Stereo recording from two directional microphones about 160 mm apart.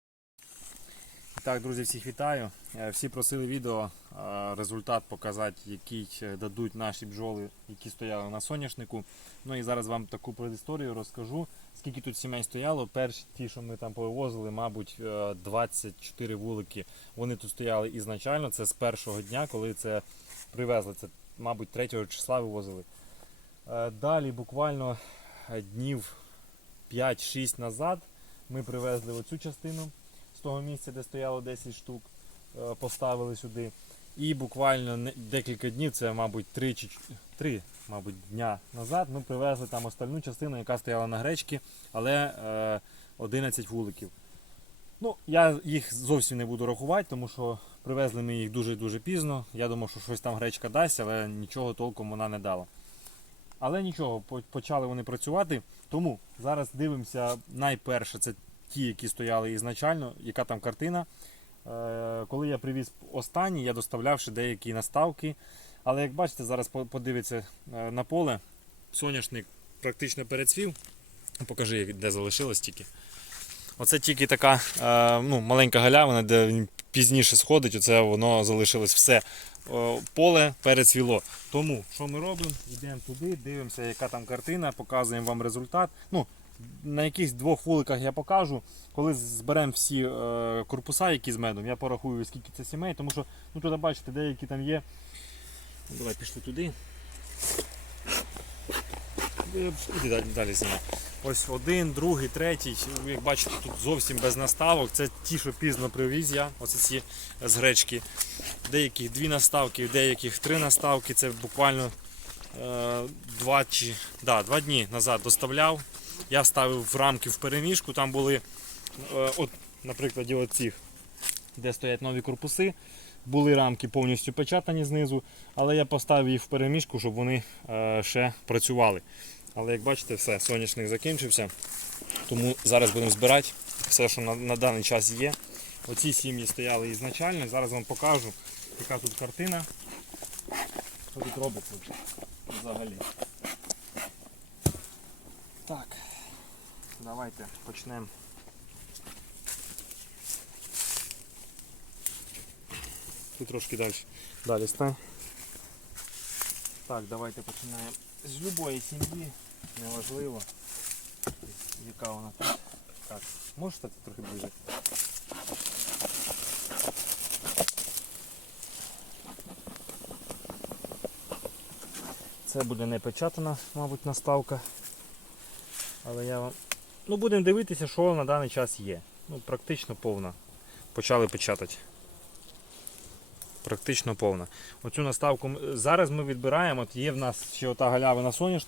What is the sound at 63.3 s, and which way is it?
Speech, 40° right (ahead or behind).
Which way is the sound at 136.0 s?
85° right.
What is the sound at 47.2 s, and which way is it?
Speech, 30° right (ahead or behind).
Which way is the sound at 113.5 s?
50° right (ahead or behind).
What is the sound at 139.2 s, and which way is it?
Speech, 70° right (ahead or behind).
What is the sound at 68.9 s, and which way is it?
Speech, 90° right.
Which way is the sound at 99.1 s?
60° right (ahead or behind).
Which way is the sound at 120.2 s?
70° right (ahead or behind).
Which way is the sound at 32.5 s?
40° right (ahead or behind).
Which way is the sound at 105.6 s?
25° right (ahead or behind).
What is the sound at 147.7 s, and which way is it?
Speech, centre (ahead or behind).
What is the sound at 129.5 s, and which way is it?
Speech, 80° right.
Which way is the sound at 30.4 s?
35° right (ahead or behind).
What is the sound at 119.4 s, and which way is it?
Speech, 50° right (ahead or behind).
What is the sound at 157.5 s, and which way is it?
Speech, 5° right (ahead or behind).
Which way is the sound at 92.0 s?
30° right (ahead or behind).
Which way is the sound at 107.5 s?
55° right (ahead or behind).